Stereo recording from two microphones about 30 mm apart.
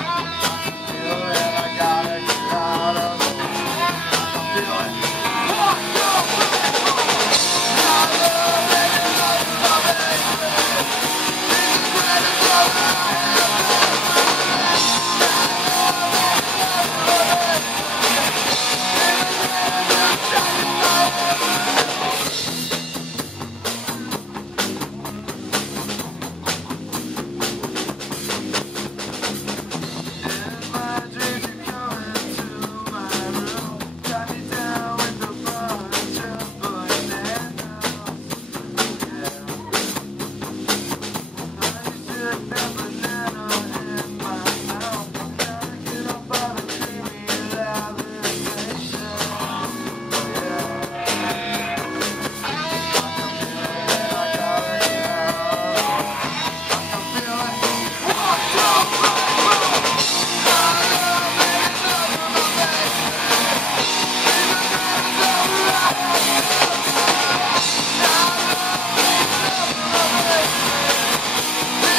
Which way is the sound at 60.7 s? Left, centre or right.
Left.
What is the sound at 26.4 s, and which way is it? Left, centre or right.
Music, left.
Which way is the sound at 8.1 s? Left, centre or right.
Left.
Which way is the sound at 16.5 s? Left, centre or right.
Left.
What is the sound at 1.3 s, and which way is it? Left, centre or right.
Music, left.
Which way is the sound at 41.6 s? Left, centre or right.
Centre.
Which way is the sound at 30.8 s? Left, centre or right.
Left.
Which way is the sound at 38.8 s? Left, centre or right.
Centre.